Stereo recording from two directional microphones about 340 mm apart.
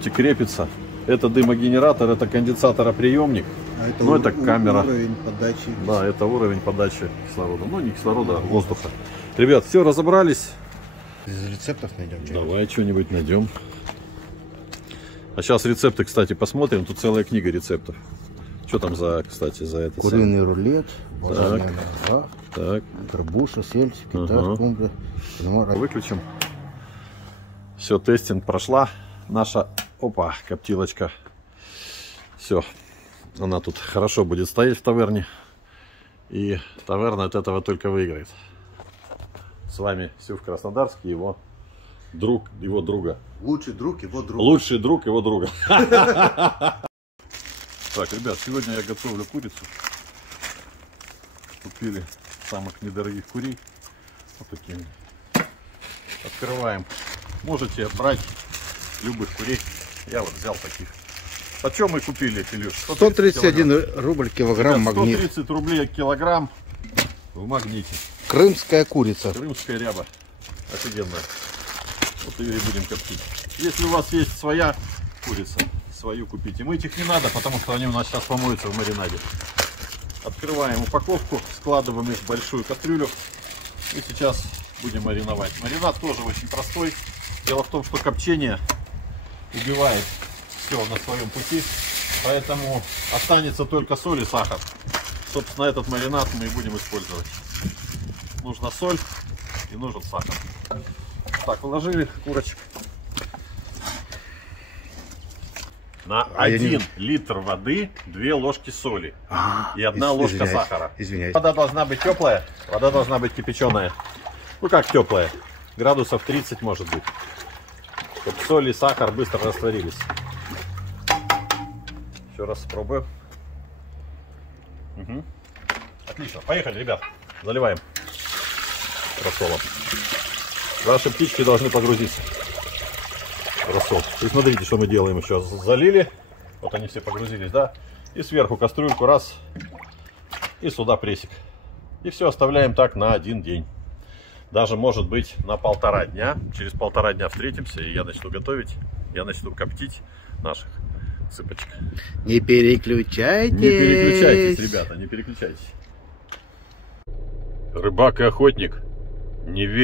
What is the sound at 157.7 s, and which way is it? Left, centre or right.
Speech, centre.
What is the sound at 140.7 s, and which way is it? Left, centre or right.
Speech, centre.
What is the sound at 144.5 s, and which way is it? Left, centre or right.
Speech, left.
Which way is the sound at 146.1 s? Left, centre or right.
Centre.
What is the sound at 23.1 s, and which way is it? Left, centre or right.
Speech, right.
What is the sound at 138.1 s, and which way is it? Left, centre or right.
Speech, left.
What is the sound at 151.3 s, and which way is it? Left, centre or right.
Speech, centre.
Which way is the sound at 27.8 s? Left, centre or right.
Centre.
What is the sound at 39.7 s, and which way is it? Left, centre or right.
Speech, centre.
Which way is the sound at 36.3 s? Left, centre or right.
Centre.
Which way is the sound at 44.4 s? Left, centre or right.
Centre.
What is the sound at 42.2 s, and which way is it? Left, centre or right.
Speech, centre.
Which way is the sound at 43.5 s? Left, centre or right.
Centre.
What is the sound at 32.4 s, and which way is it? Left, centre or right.
Speech, centre.